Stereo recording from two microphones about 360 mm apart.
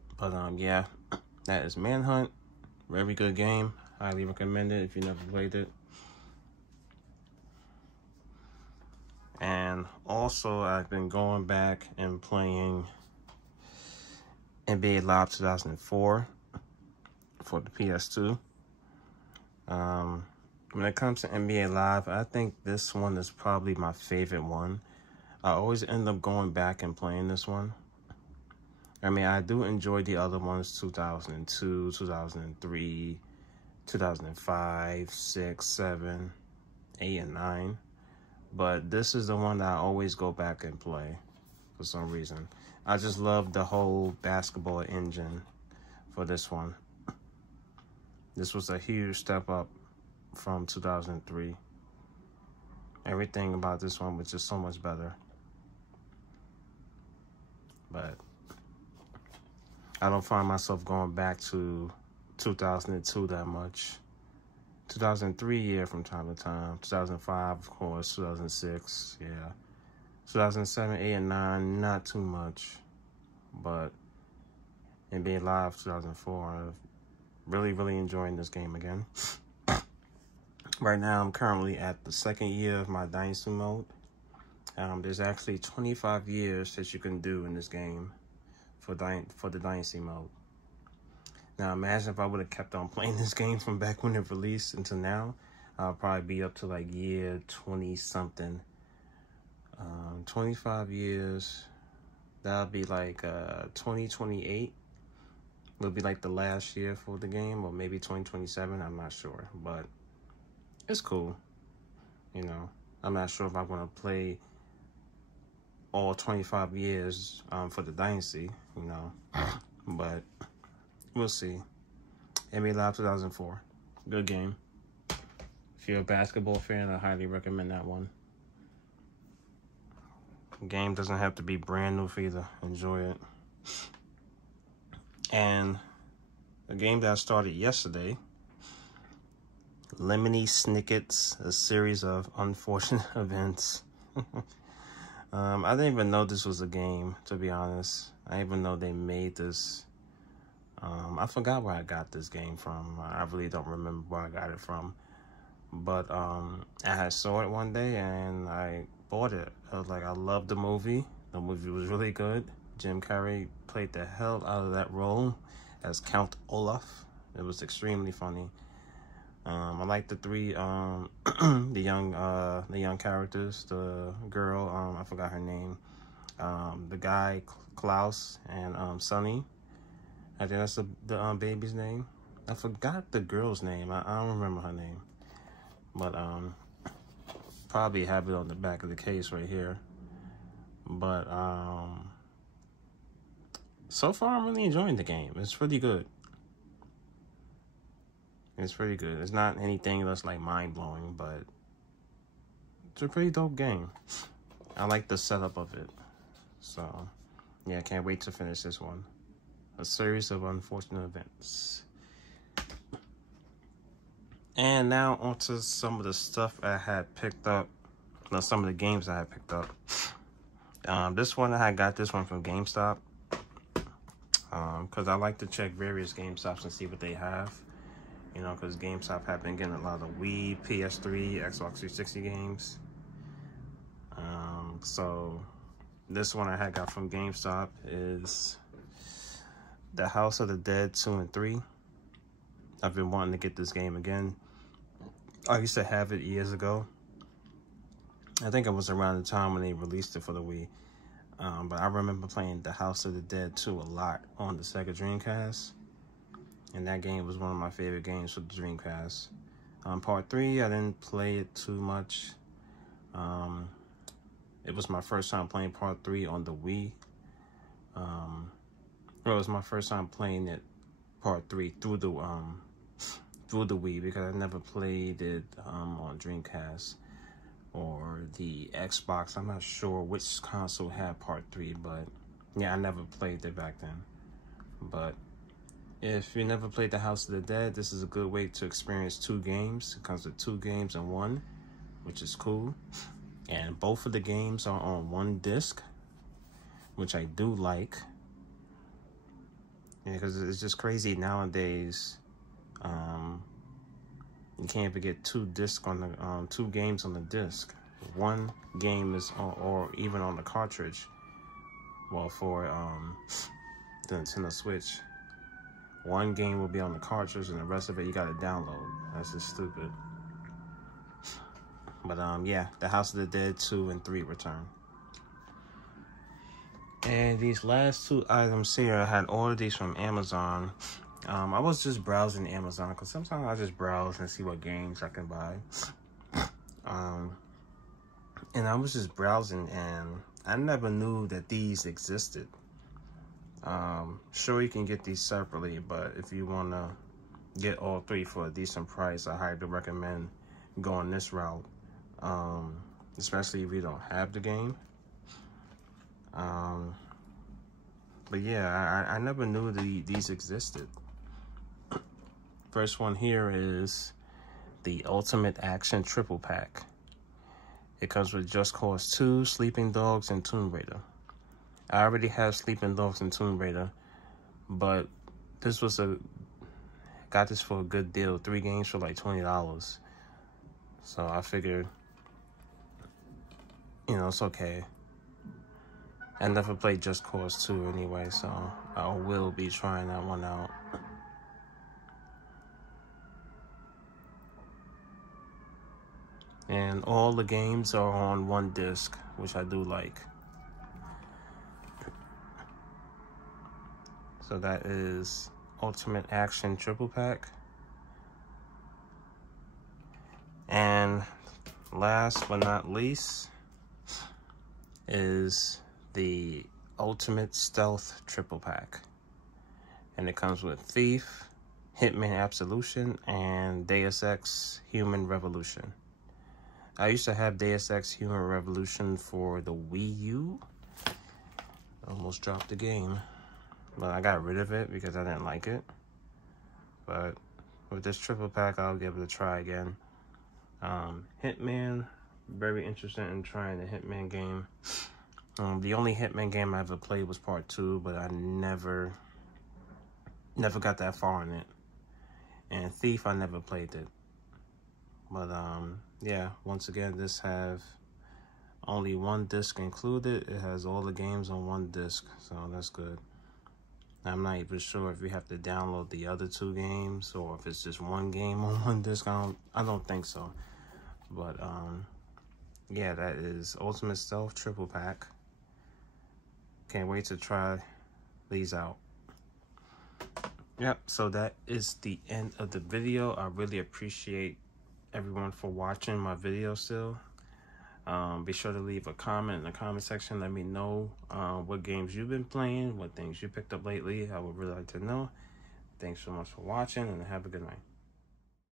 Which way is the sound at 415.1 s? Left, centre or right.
Centre.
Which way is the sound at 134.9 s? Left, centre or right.
Centre.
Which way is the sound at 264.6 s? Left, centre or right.
Centre.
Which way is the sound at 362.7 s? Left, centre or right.
Centre.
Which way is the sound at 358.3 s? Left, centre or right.
Centre.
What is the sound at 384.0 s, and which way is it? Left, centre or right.
Speech, centre.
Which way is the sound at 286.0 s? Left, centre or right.
Centre.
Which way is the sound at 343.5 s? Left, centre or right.
Centre.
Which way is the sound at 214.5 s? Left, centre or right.
Centre.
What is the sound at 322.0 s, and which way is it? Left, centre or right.
Speech, centre.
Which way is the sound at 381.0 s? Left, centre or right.
Centre.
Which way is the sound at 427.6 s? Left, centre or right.
Centre.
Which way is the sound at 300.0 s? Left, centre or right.
Centre.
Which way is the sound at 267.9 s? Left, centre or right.
Centre.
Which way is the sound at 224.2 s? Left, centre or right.
Centre.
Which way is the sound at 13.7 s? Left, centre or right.
Centre.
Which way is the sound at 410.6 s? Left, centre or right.
Centre.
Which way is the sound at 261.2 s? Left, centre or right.
Centre.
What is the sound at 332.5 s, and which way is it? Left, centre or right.
Speech, centre.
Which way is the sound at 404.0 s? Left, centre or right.
Centre.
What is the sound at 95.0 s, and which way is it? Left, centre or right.
Speech, centre.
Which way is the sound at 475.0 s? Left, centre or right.
Centre.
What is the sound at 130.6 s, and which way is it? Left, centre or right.
Speech, centre.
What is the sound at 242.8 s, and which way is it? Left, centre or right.
Speech, centre.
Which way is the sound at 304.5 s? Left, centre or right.
Centre.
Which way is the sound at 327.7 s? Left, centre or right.
Right.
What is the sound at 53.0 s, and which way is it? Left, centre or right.
Speech, centre.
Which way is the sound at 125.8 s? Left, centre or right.
Right.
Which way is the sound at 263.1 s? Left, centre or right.
Centre.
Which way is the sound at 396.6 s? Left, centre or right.
Centre.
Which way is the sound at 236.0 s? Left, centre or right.
Centre.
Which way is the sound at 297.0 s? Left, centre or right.
Centre.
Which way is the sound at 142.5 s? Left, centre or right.
Centre.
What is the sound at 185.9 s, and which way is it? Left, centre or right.
Speech, centre.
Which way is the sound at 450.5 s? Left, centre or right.
Centre.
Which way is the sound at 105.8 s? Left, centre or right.
Centre.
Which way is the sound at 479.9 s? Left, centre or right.
Centre.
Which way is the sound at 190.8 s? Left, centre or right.
Centre.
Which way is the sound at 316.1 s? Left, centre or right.
Centre.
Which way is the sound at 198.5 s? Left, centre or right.
Centre.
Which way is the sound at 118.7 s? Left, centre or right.
Centre.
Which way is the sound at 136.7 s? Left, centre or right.
Centre.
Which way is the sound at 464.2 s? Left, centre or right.
Centre.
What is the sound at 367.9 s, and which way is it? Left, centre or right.
Speech, centre.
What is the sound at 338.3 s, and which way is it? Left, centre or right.
Speech, centre.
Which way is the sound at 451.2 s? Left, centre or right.
Centre.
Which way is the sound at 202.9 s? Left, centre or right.
Centre.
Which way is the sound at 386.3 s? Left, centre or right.
Centre.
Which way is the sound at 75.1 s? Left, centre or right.
Centre.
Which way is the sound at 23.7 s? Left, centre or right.
Centre.